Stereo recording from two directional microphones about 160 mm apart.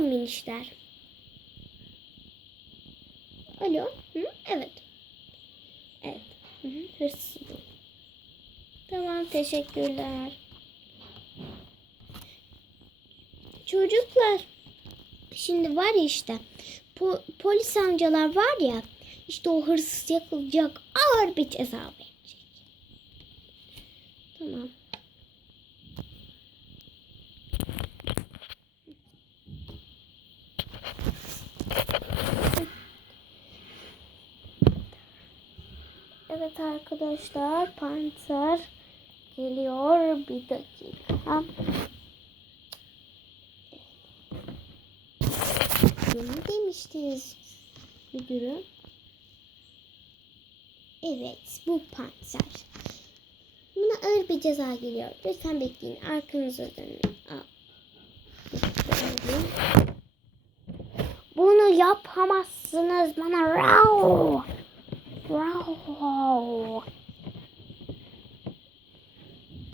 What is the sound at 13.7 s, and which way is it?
A child's voice, 15° left (ahead or behind).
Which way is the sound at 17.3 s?
Centre (ahead or behind).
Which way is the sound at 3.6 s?
10° left (ahead or behind).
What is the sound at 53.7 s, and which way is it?
A child's voice, 20° left (ahead or behind).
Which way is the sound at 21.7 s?
5° right (ahead or behind).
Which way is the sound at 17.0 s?
10° right (ahead or behind).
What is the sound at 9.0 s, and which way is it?
Speech, 10° left (ahead or behind).